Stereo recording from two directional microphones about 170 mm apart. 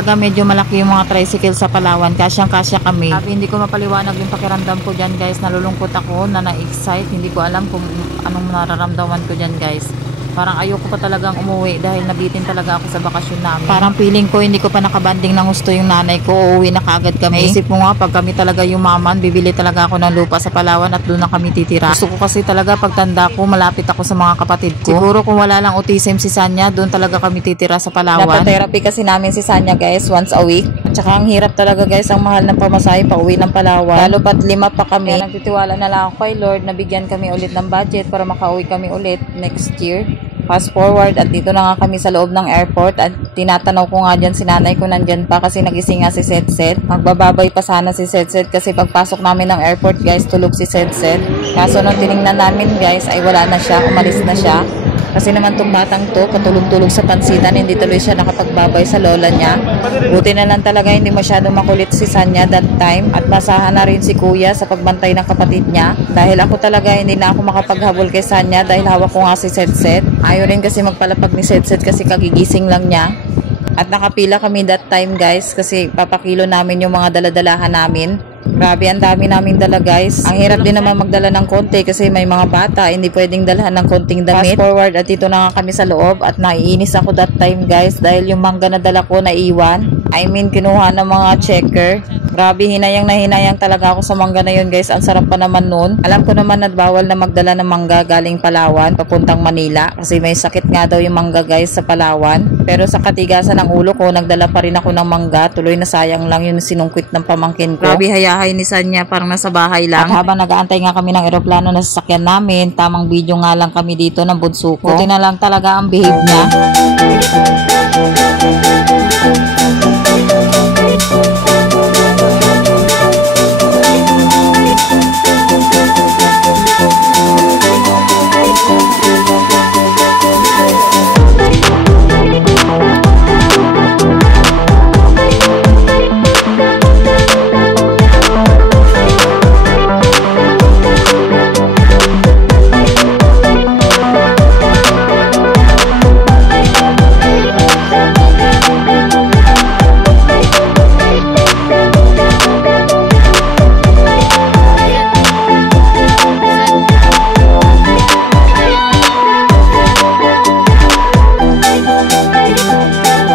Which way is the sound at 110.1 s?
40° right (ahead or behind).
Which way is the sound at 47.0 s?
30° right (ahead or behind).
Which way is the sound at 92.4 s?
40° right (ahead or behind).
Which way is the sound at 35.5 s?
25° right (ahead or behind).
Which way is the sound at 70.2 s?
55° right (ahead or behind).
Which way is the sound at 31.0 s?
45° right (ahead or behind).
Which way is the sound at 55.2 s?
55° right (ahead or behind).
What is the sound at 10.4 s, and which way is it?
Speech, 30° right (ahead or behind).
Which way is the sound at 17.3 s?
30° right (ahead or behind).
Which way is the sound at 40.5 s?
25° right (ahead or behind).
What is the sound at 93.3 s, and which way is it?
Speech, 40° right (ahead or behind).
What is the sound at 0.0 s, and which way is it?
Speech, 40° right (ahead or behind).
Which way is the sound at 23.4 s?
25° right (ahead or behind).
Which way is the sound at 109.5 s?
15° right (ahead or behind).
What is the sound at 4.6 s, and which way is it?
Speech, 30° right (ahead or behind).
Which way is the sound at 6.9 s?
30° right (ahead or behind).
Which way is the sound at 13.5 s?
40° right (ahead or behind).